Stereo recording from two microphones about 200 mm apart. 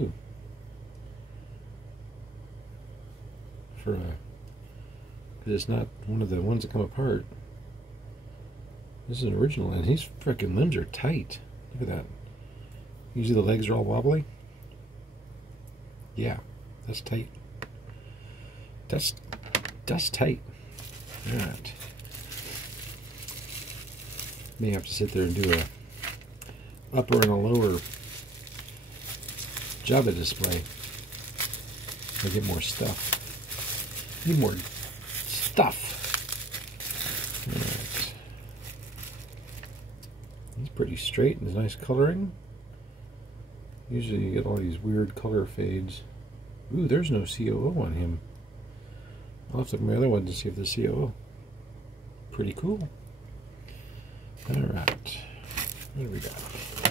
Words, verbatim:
for a, because it's not one of the ones that come apart. This is an original, and his freaking limbs are tight. Look at that. Usually the legs are all wobbly. Yeah, that's tight. That's that's tight. All right. May have to sit there and do a upper and a lower Jabba display. I get more stuff. Need more stuff. All right. He's pretty straight and nice coloring. Usually you get all these weird color fades. Ooh, there's no C O O on him. I'll have to look at my other one to see if there's C O O. Pretty cool. Alright. What do we got?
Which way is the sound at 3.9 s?
50° left (ahead or behind).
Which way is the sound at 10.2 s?
40° left (ahead or behind).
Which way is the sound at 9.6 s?
25° left (ahead or behind).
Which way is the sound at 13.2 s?
40° left (ahead or behind).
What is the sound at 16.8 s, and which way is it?
Speech, 40° left (ahead or behind).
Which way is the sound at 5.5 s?
40° left (ahead or behind).